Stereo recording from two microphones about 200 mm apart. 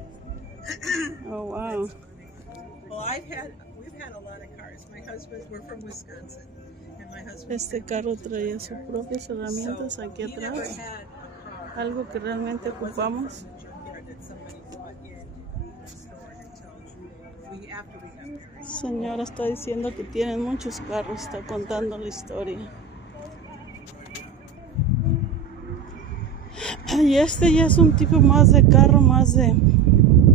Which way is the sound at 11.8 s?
55° right (ahead or behind).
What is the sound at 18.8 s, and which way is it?
A woman's voice, centre (ahead or behind).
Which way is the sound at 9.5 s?
60° right (ahead or behind).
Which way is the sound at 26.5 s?
5° left (ahead or behind).